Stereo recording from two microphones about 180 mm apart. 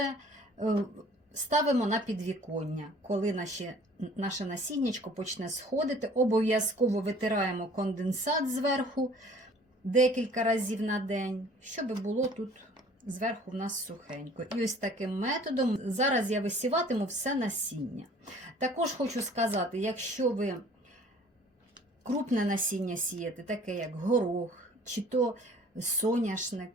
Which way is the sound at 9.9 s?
45° right (ahead or behind).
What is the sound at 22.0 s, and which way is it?
A woman's voice, 45° right (ahead or behind).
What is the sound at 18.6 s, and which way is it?
A woman's voice, 40° right (ahead or behind).